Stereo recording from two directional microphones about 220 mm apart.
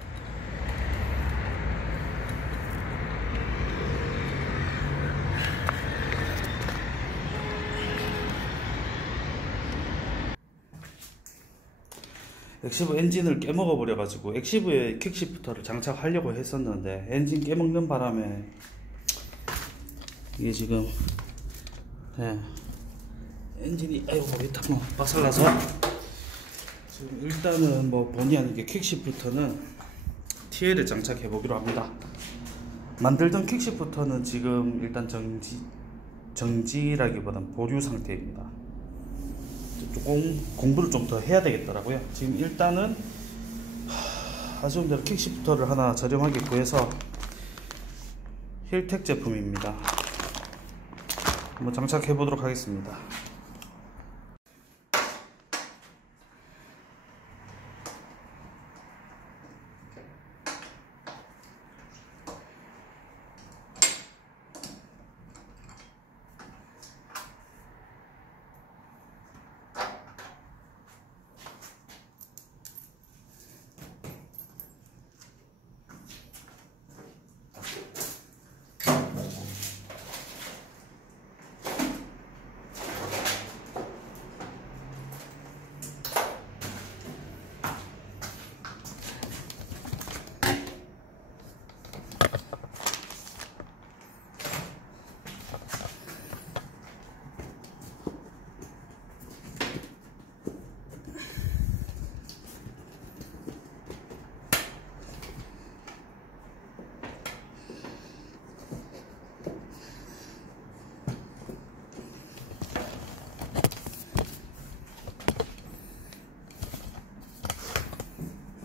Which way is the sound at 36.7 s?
10° right (ahead or behind).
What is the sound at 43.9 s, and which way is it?
Speech, 35° right (ahead or behind).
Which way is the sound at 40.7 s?
25° right (ahead or behind).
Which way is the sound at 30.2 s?
50° right (ahead or behind).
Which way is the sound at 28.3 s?
30° right (ahead or behind).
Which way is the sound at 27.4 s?
50° right (ahead or behind).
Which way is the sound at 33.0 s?
15° right (ahead or behind).